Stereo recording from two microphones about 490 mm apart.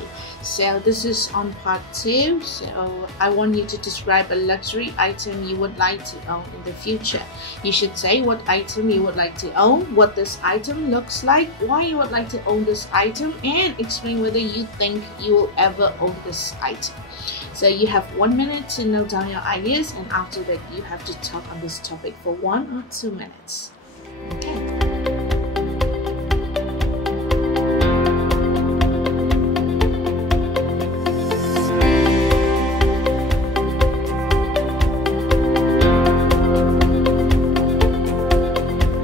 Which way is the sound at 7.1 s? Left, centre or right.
Left.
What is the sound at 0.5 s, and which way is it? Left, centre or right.
Speech, left.